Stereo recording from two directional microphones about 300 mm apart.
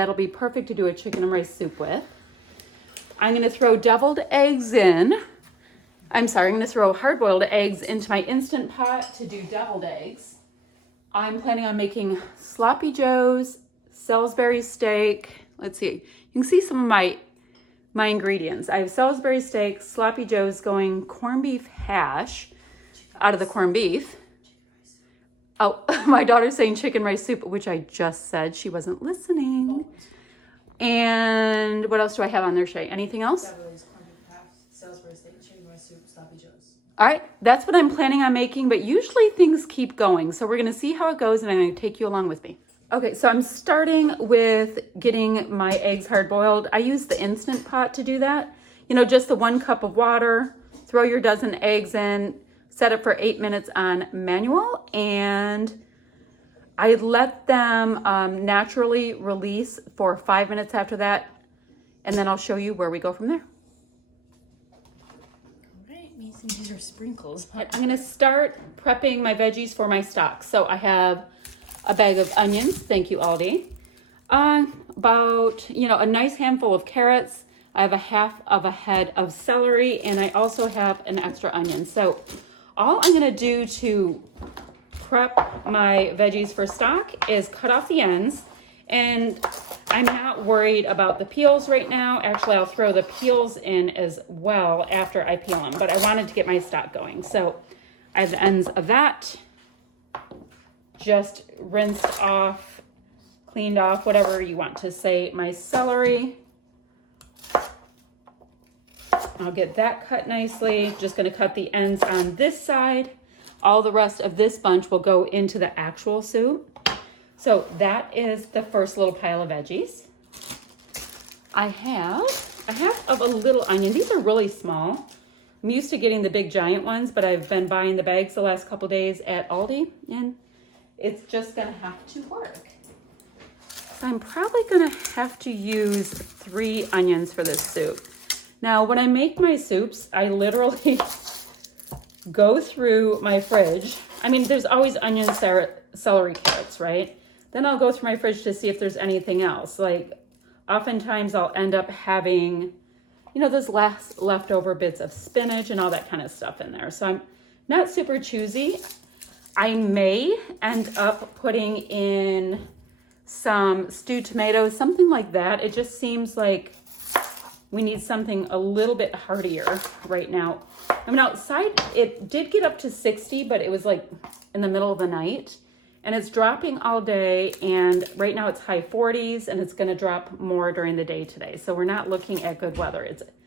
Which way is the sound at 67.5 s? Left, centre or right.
Right.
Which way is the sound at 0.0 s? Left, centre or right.
Centre.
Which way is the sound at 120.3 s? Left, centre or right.
Centre.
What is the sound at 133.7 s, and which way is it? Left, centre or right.
Speech, centre.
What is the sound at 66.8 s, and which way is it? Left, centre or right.
Speech, left.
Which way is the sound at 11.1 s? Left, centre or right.
Centre.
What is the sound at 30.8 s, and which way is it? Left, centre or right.
A woman's voice, centre.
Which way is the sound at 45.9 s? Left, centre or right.
Centre.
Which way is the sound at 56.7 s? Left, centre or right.
Centre.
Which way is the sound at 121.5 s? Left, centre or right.
Centre.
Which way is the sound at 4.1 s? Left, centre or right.
Centre.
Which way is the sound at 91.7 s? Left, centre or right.
Right.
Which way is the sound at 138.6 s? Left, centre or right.
Centre.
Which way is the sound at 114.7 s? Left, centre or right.
Right.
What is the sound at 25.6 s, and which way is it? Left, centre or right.
A woman's voice, centre.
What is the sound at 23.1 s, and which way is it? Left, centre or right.
A woman's voice, centre.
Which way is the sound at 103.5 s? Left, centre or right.
Right.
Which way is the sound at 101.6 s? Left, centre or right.
Centre.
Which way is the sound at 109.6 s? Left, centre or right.
Right.